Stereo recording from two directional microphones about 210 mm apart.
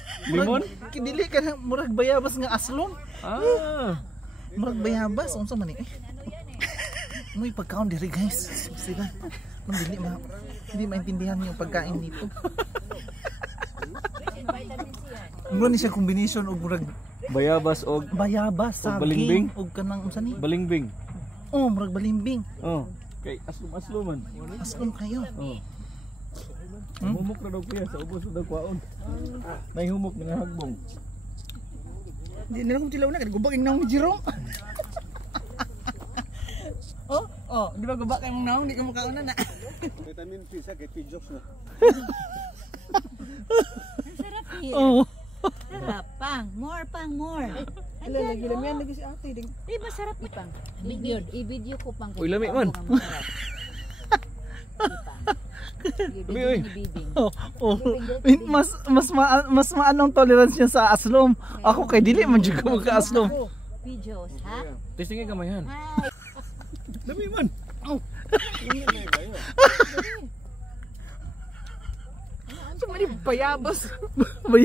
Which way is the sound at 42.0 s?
35° right (ahead or behind).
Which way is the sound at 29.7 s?
Centre (ahead or behind).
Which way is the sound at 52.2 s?
Centre (ahead or behind).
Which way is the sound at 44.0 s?
35° right (ahead or behind).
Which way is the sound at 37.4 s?
25° left (ahead or behind).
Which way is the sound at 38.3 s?
45° right (ahead or behind).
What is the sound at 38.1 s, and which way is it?
A man's voice, 25° right (ahead or behind).